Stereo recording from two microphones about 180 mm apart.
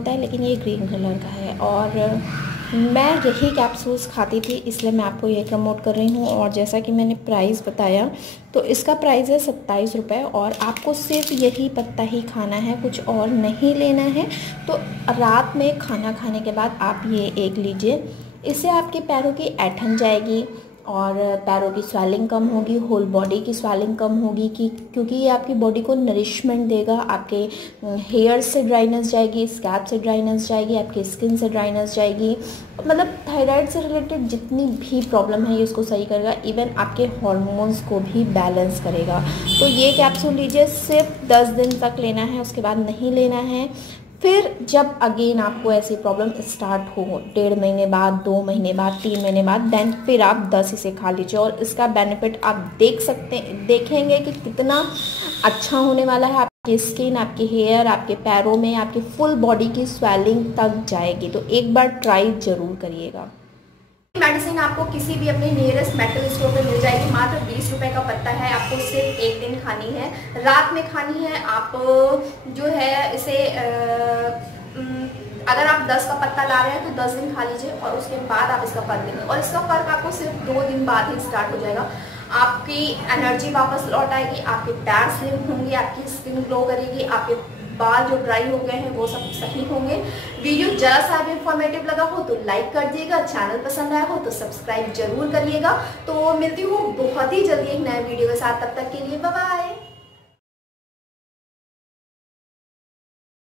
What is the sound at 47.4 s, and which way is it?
A woman's voice, 25° left (ahead or behind).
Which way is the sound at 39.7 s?
35° left (ahead or behind).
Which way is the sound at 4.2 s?
35° left (ahead or behind).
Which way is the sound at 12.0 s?
35° left (ahead or behind).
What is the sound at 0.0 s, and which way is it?
A woman's voice, 35° left (ahead or behind).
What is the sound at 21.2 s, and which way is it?
A woman's voice, 30° left (ahead or behind).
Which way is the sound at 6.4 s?
50° left (ahead or behind).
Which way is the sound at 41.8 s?
30° left (ahead or behind).